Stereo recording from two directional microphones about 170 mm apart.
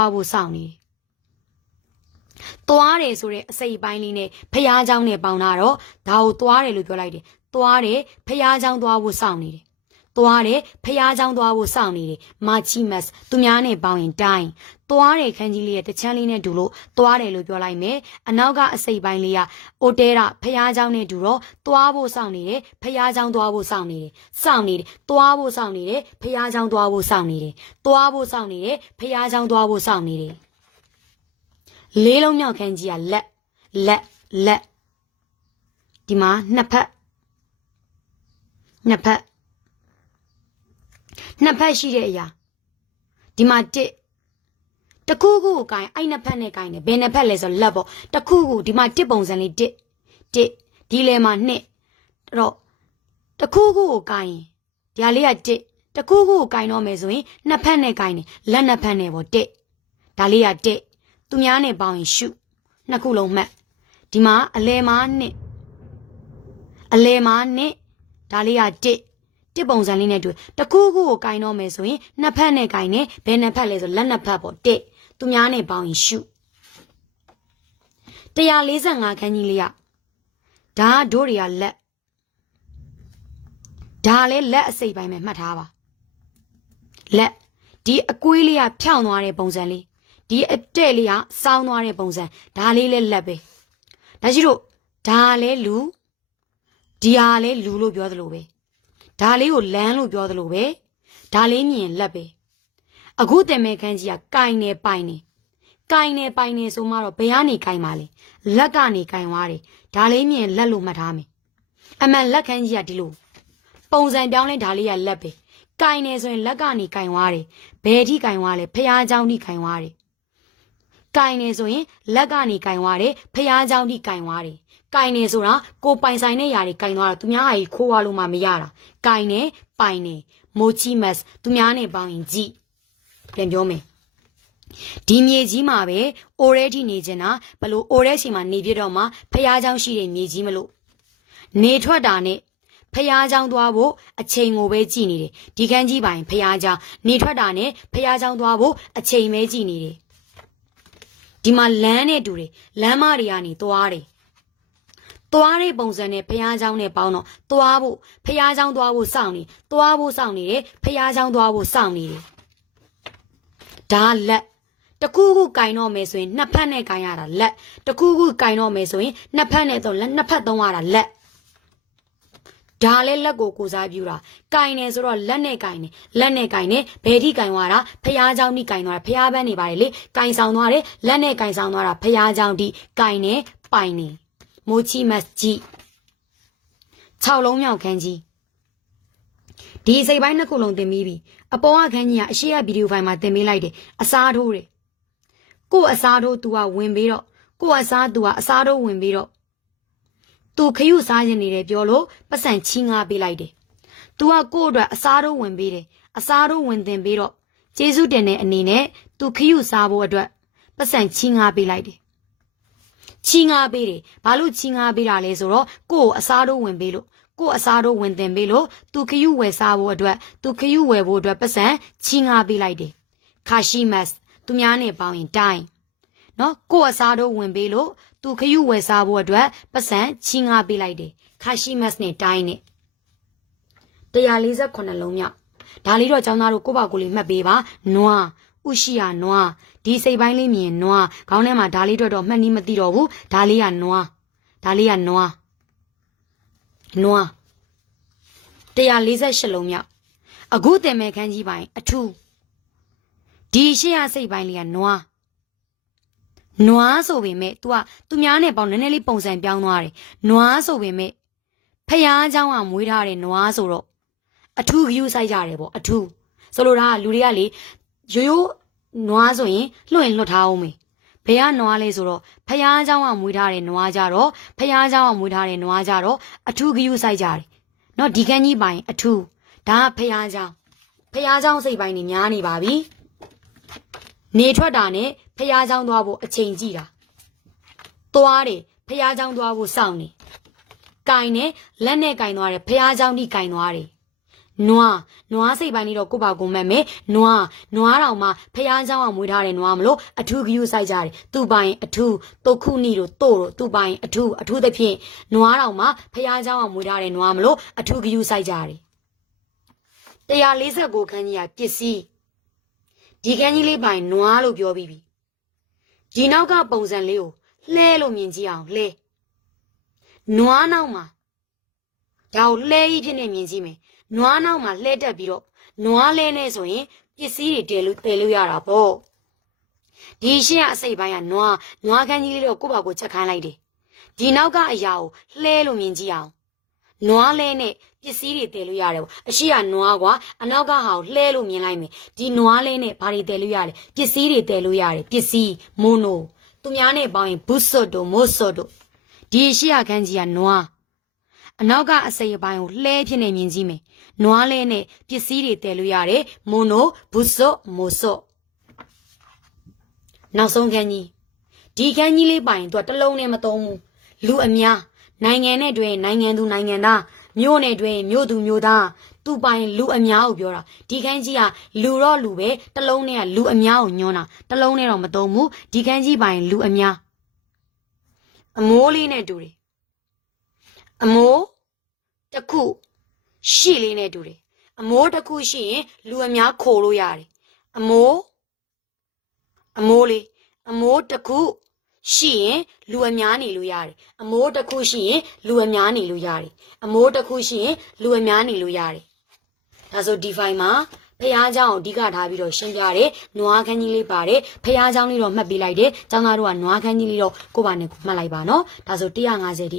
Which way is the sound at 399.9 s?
30° left (ahead or behind).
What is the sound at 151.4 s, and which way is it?
A woman's voice, 40° left (ahead or behind).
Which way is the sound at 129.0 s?
45° left (ahead or behind).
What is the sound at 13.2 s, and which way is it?
Speech, 45° left (ahead or behind).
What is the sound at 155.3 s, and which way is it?
A woman's voice, 40° left (ahead or behind).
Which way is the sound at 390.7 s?
65° left (ahead or behind).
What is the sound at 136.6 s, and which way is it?
A woman's voice, 60° left (ahead or behind).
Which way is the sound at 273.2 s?
70° left (ahead or behind).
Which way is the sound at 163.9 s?
35° left (ahead or behind).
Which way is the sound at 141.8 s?
50° left (ahead or behind).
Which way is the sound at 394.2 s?
25° left (ahead or behind).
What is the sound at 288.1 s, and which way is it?
A woman's voice, 35° left (ahead or behind).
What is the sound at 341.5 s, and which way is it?
A woman's voice, 30° left (ahead or behind).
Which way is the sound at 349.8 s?
60° left (ahead or behind).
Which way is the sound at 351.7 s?
65° left (ahead or behind).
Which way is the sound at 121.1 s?
50° left (ahead or behind).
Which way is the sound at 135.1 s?
55° left (ahead or behind).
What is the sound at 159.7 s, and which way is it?
A woman's voice, 35° left (ahead or behind).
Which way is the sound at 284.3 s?
35° left (ahead or behind).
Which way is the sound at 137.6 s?
45° left (ahead or behind).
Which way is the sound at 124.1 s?
30° left (ahead or behind).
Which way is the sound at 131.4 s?
45° left (ahead or behind).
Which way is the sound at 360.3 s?
40° left (ahead or behind).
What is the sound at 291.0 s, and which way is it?
A woman's voice, 35° left (ahead or behind).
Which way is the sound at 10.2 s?
45° left (ahead or behind).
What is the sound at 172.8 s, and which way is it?
A woman's voice, 35° left (ahead or behind).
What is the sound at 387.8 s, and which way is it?
Speech, 70° left (ahead or behind).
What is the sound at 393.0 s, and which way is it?
Speech, 55° left (ahead or behind).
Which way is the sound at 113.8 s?
45° left (ahead or behind).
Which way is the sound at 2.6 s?
60° left (ahead or behind).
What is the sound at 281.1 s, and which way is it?
A woman's voice, 25° left (ahead or behind).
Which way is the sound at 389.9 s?
65° left (ahead or behind).